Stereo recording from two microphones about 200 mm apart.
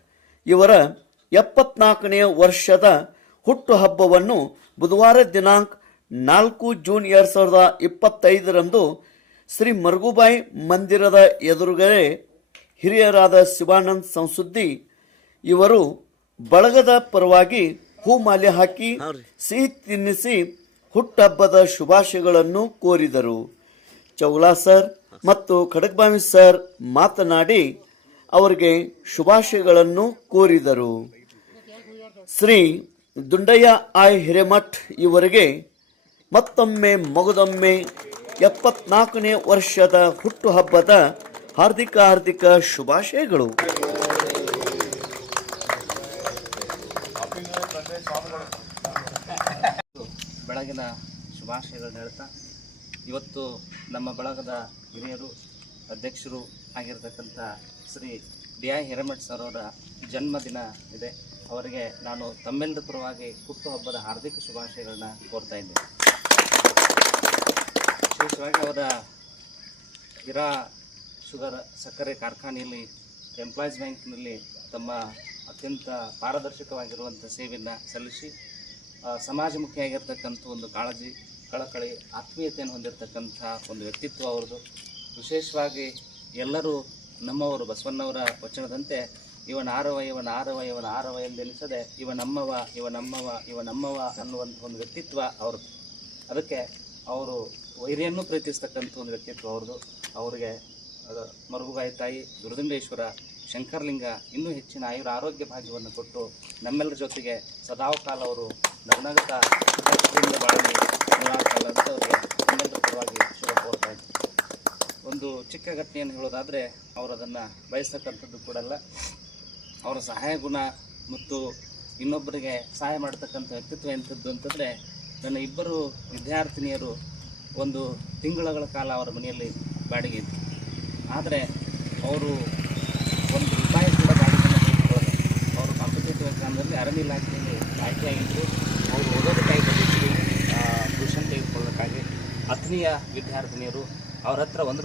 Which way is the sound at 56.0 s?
20° right (ahead or behind).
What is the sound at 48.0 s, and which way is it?
Clip-clop, 5° left (ahead or behind).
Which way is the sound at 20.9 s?
35° left (ahead or behind).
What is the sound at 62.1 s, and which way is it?
Cricket, 20° right (ahead or behind).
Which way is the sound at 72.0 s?
25° right (ahead or behind).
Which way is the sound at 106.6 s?
20° right (ahead or behind).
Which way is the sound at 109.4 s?
Centre (ahead or behind).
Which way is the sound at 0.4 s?
35° left (ahead or behind).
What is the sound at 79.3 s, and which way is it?
Cricket, 20° right (ahead or behind).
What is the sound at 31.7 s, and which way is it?
Snake, 25° left (ahead or behind).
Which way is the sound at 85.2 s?
20° right (ahead or behind).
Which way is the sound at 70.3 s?
20° right (ahead or behind).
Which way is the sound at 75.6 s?
20° right (ahead or behind).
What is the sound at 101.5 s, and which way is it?
Speech, 15° right (ahead or behind).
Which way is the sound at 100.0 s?
15° right (ahead or behind).